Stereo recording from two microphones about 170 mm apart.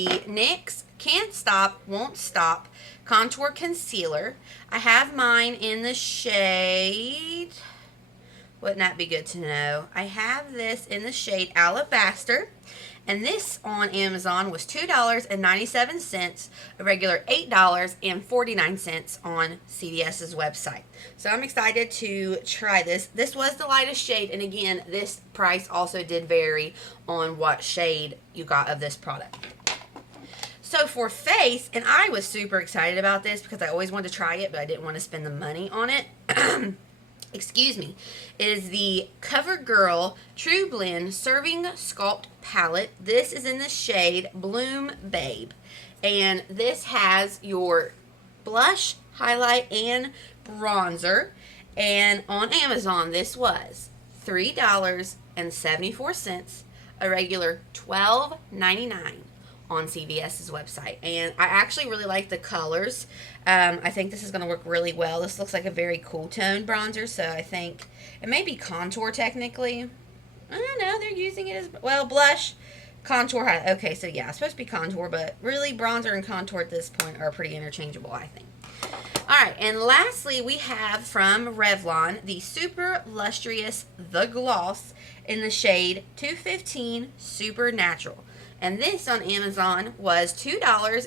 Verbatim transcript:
the NYX Can't Stop, Won't Stop Contour Concealer. I have mine in the shade, wouldn't that be good to know? I have this in the shade Alabaster. And this on Amazon was two dollars and ninety-seven cents, a regular eight dollars and forty-nine cents on CVS's website. So I'm excited to try this. This was the lightest shade, and again, this price also did vary on what shade you got of this product. So for face, and I was super excited about this because I always wanted to try it, but I didn't want to spend the money on it. Excuse me, is the CoverGirl True Blend Serving Sculpt Palette. This is in the shade Bloom Babe. And this has your blush, highlight, and bronzer. And on Amazon, this was three dollars and seventy-four cents, a regular twelve ninety-nine on CVS's website. And I actually really like the colors. Um, I think this is going to work really well. This looks like a very cool tone bronzer, so I think it may be contour technically. I don't know, they're using it as, well, blush, contour, highlight. Okay, so yeah, it's supposed to be contour, but really bronzer and contour at this point are pretty interchangeable, I think. Alright, and lastly, we have from Revlon the Super Lustrous The Gloss in the shade two fifteen Supernatural. And this on Amazon was two dollars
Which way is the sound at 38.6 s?
Centre (ahead or behind).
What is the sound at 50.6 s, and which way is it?
A woman's voice, centre (ahead or behind).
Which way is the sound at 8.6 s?
5° right (ahead or behind).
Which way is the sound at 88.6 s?
15° right (ahead or behind).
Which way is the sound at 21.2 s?
15° right (ahead or behind).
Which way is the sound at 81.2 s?
Centre (ahead or behind).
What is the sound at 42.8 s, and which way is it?
Speech, 20° right (ahead or behind).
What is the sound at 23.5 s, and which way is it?
Speech, 15° right (ahead or behind).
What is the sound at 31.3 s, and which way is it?
A woman's voice, 5° right (ahead or behind).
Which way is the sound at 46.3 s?
15° right (ahead or behind).